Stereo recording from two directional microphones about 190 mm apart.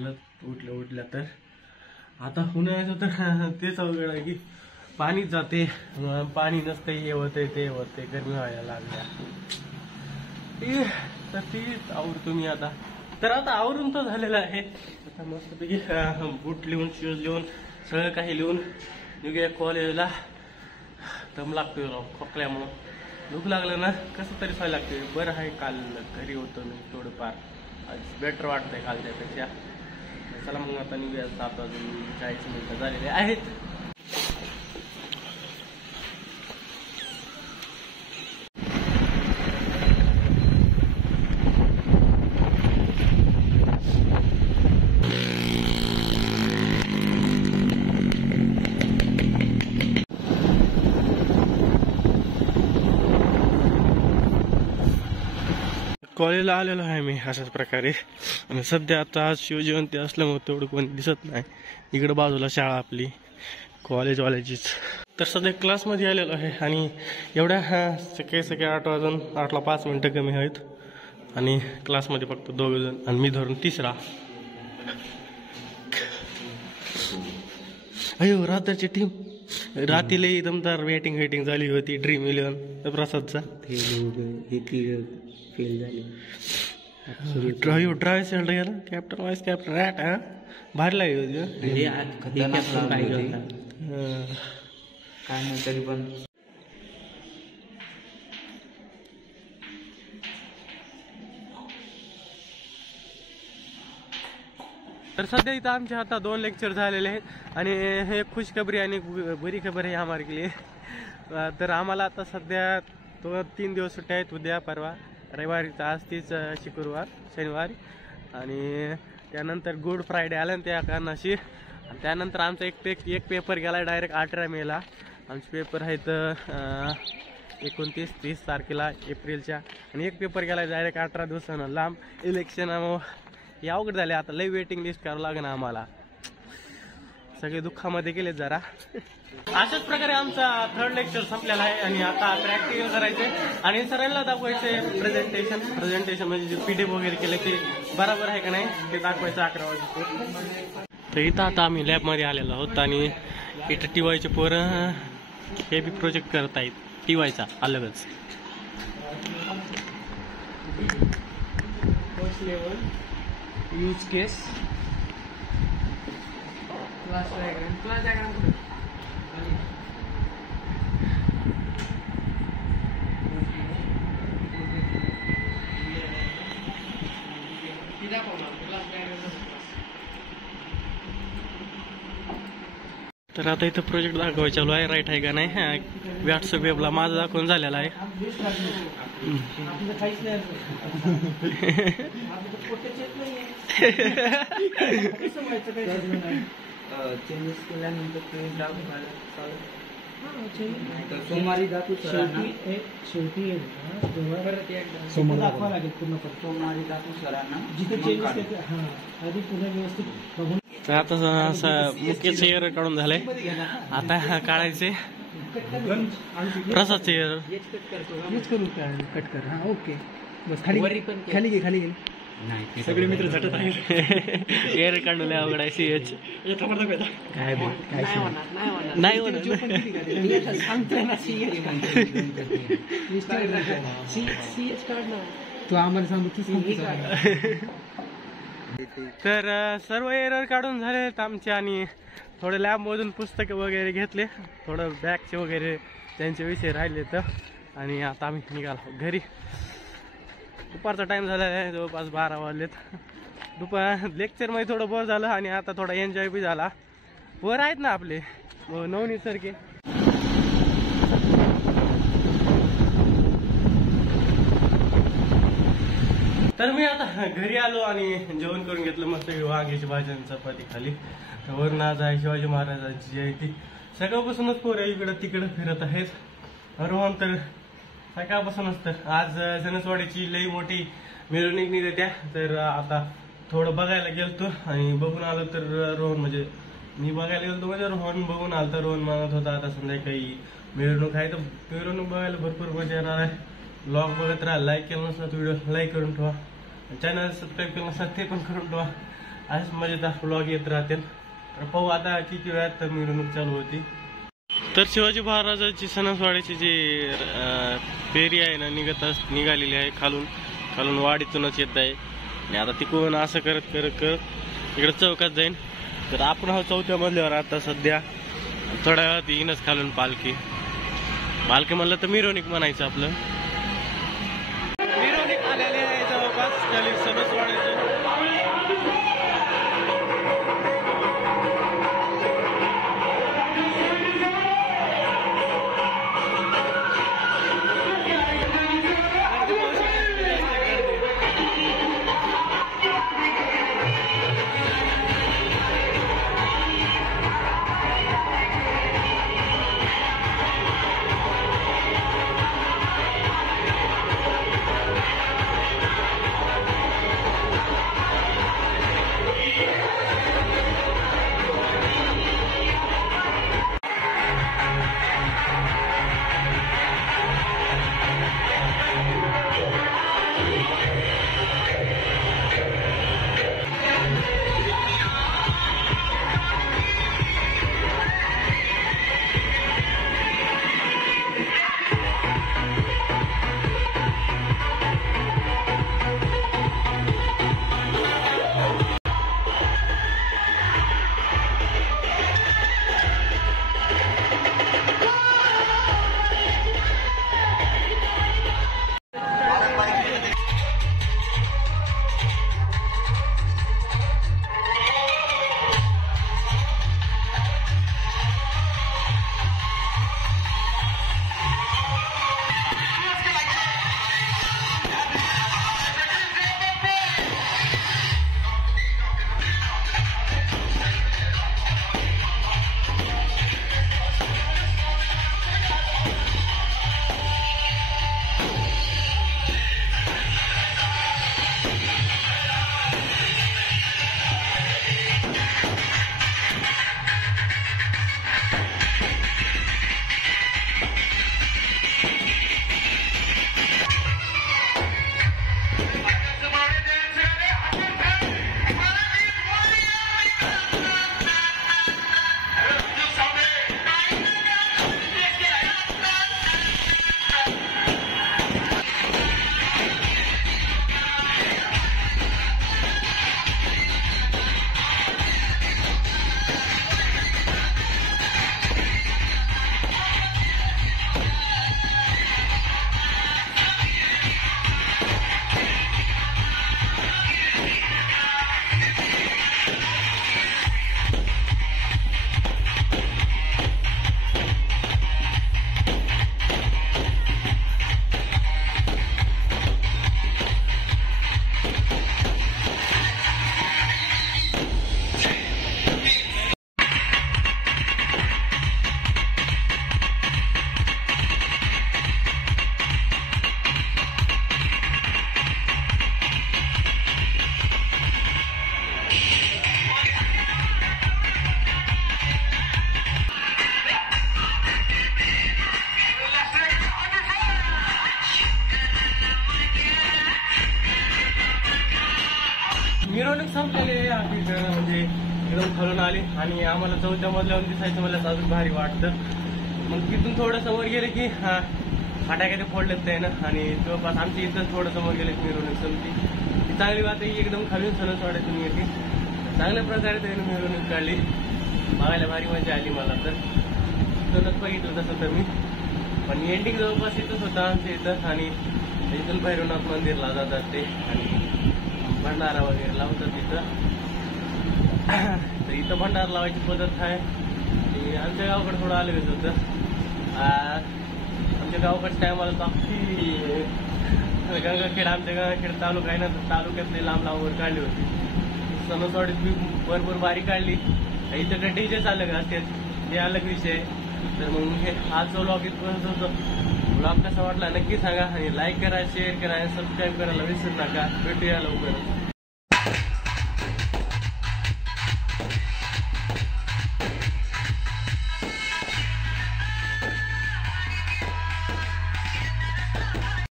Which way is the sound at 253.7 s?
Centre (ahead or behind).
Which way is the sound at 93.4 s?
Centre (ahead or behind).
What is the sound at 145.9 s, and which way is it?
Speech, centre (ahead or behind).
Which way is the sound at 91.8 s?
50° right (ahead or behind).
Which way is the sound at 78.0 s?
15° left (ahead or behind).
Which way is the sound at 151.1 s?
10° left (ahead or behind).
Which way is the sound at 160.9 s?
10° left (ahead or behind).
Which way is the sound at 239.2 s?
Centre (ahead or behind).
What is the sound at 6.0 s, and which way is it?
A man's voice, 15° left (ahead or behind).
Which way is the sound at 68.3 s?
5° left (ahead or behind).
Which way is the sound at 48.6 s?
20° right (ahead or behind).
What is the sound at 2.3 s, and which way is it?
Speech, 20° left (ahead or behind).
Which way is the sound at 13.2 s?
5° left (ahead or behind).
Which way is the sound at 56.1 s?
5° left (ahead or behind).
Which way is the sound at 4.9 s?
5° left (ahead or behind).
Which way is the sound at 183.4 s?
5° left (ahead or behind).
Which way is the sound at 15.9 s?
Centre (ahead or behind).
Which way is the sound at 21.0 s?
Centre (ahead or behind).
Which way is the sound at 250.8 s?
Centre (ahead or behind).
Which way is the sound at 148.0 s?
5° left (ahead or behind).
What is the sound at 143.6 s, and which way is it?
Speech, centre (ahead or behind).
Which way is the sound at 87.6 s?
5° left (ahead or behind).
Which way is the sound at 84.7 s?
50° right (ahead or behind).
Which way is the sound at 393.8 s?
25° right (ahead or behind).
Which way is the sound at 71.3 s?
15° left (ahead or behind).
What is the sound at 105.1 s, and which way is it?
A man's voice, centre (ahead or behind).